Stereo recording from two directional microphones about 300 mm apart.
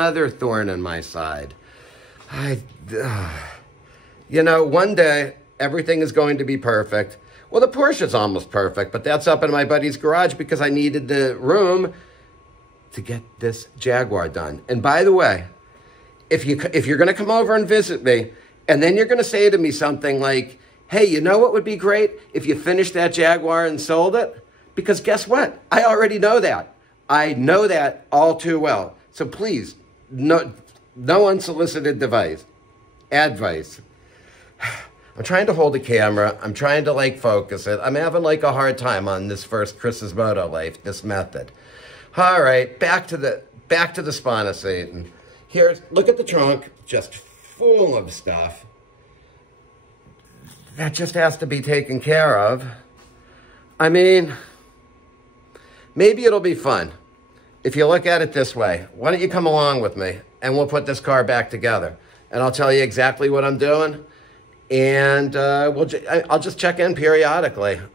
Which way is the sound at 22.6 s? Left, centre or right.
Centre.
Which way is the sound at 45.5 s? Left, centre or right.
Centre.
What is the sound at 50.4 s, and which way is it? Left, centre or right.
A man's voice, centre.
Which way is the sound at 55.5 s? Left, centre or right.
Centre.